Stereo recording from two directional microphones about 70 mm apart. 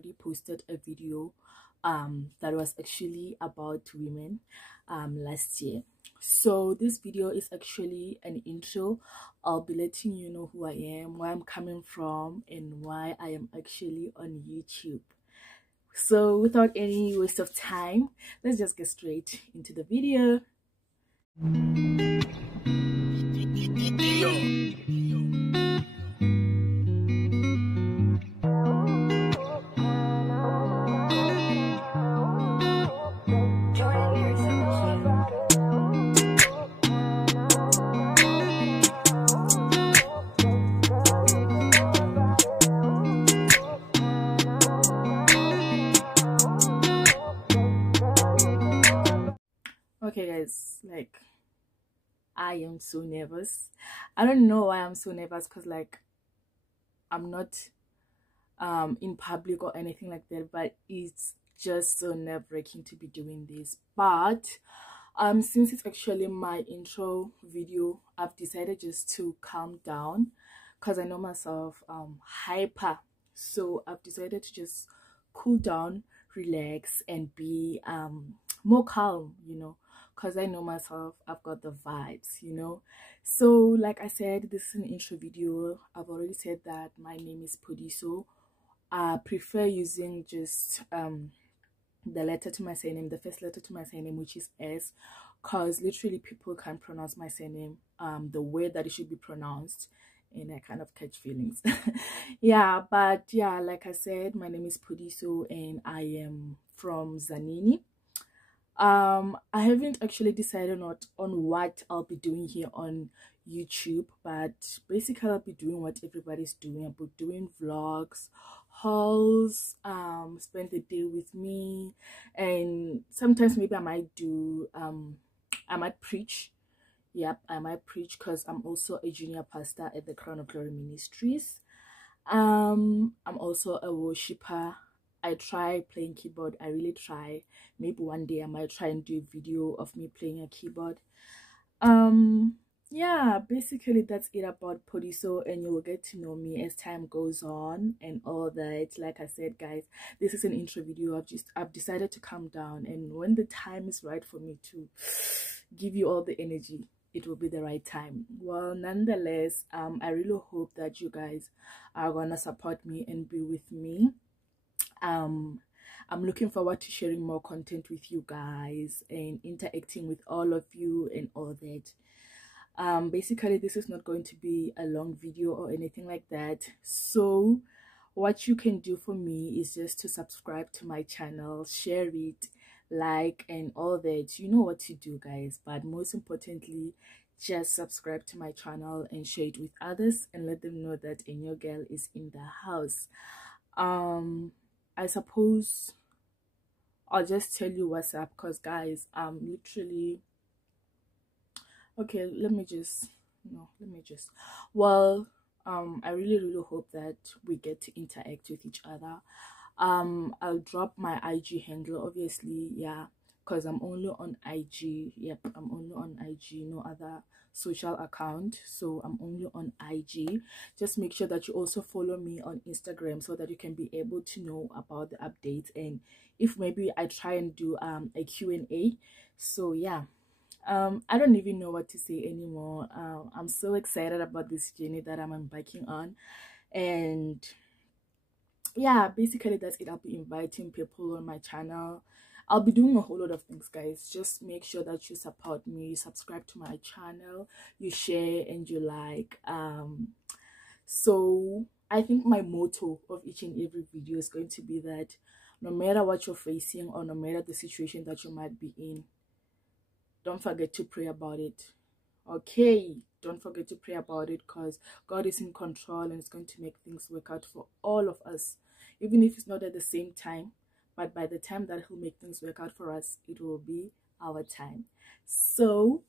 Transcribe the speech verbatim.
already posted a video um that was actually about women um last year. So this video is actually an intro. I'll be letting you know who I am, where I'm coming from, and why I am actually on YouTube. So without any waste of time, let's just get straight into the video. Okay guys, like I am so nervous. I don't know why I'm so nervous, because like I'm not um in public or anything like that, but it's just so nerve-wracking to be doing this. But um since it's actually my intro video, I've decided just to calm down, because I know myself um hyper. So I've decided to just cool down, relax, and be um more calm, you know, because I know myself, I've got the vibes, you know. So like I said, this is an intro video. I've already said that my name is Phodiso. I prefer using just um the letter to my surname, the first letter to my surname, which is S, because literally people can't pronounce my surname um the way that it should be pronounced, and I kind of catch feelings. Yeah, but yeah, like I said, my name is Phodiso and I am from Tzaneen. um I haven't actually decided not on what I'll be doing here on YouTube, but basically I'll be doing what everybody's doing. I'll be doing vlogs, hauls, um spend the day with me, and sometimes maybe I might do um I might preach. Yep, I might preach, because I'm also a junior pastor at the Crown of Glory Ministries. um I'm also a worshiper. I try playing keyboard. I really try. Maybe one day I might try and do a video of me playing a keyboard. Um, yeah, basically that's it about Phodiso, and you will get to know me as time goes on and all that. Like I said, guys, this is an intro video. I've just I've decided to calm down, and when the time is right for me to give you all the energy, it will be the right time. Well, nonetheless, um, I really hope that you guys are gonna support me and be with me. um I'm looking forward to sharing more content with you guys and interacting with all of you and all that. Um basically this is not going to be a long video or anything like that, so what you can do for me is just to subscribe to my channel, share it, like, and all that. You know what to do, guys, but most importantly, just subscribe to my channel and share it with others and let them know that a new girl is in the house. um I suppose I'll just tell you what's up, because guys, I'm literally okay let me just no let me just well um I really really hope that we get to interact with each other. um I'll drop my I G handle, obviously, yeah, because I'm only on I G. Yep, I'm only on I G, no other social account, so I'm only on I G. Just make sure that you also follow me on Instagram, so that you can be able to know about the updates, and if maybe I try and do um a Q and A. So yeah, um I don't even know what to say anymore. um I'm so excited about this journey that I'm embarking on, and yeah, basically that's it. I'll be inviting people on my channel. I'll be doing a whole lot of things, guys. Just make sure that you support me, you subscribe to my channel, you share, and you like. Um so I think my motto of each and every video is going to be that no matter what you're facing, or no matter the situation that you might be in, don't forget to pray about it. Okay, don't forget to pray about it, because God is in control and it's going to make things work out for all of us, even if it's not at the same time. But by the time that he'll make things work out for us, it will be our time. So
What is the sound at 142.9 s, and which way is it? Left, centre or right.
Speech, left.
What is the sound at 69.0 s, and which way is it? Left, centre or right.
Speech, left.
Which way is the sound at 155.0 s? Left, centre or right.
Left.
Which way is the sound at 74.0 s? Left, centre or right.
Left.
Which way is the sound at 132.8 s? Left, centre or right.
Left.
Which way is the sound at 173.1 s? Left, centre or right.
Left.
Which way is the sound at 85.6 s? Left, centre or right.
Left.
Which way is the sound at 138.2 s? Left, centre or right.
Left.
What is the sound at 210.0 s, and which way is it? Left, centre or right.
Speech, left.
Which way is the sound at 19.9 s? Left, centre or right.
Left.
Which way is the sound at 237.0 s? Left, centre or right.
Centre.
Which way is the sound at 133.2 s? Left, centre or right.
Left.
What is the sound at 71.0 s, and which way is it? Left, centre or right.
Speech, left.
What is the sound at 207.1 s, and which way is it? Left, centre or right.
Speech, left.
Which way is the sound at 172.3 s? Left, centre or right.
Left.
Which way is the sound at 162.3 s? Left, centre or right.
Left.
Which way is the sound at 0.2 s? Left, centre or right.
Left.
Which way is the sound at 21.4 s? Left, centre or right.
Centre.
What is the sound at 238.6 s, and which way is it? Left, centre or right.
A woman's voice, left.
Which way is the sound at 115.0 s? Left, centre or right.
Left.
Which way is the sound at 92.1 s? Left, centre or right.
Left.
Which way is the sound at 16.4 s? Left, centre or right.
Centre.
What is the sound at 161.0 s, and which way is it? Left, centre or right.
Speech, left.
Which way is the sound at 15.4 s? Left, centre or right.
Left.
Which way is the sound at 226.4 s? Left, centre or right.
Left.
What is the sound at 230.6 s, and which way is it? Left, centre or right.
A woman's voice, left.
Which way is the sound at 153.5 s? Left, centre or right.
Centre.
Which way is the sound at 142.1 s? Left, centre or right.
Left.